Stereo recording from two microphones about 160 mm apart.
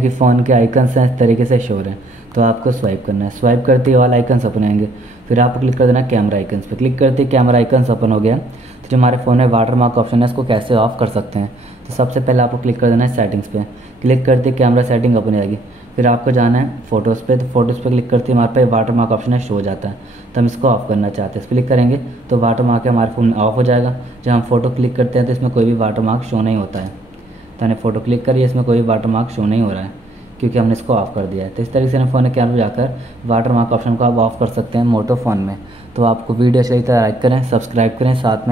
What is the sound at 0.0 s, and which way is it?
A man's voice, 55° right (ahead or behind).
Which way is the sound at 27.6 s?
40° right (ahead or behind).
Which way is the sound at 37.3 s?
45° right (ahead or behind).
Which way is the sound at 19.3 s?
45° right (ahead or behind).